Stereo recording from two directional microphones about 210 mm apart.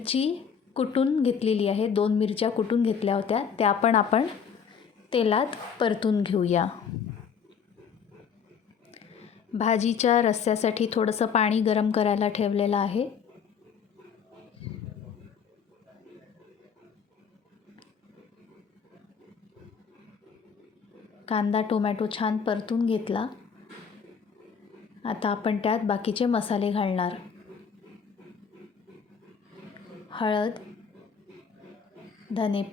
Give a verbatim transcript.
मिरची कुटून घेतलेली आहे, दोन मिरच्या कुटून घेतल्या होत्या त्या पण आपण तेलात परतून घेऊया. भाजीच्या रस्स्यासाठी थोडंसं पाणी गरम करायला ठेवलेलं आहे. कांदा टोमॅटो छान परतून घेतला. आता आपण त्यात बाकीचे मसाले घालणार. हळद, धने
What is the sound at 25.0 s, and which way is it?
A woman's voice, 25° left (ahead or behind).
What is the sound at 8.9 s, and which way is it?
A woman's voice, 30° left (ahead or behind).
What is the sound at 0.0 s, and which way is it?
A woman's voice, 25° left (ahead or behind).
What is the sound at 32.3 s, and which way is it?
A woman's voice, 25° left (ahead or behind).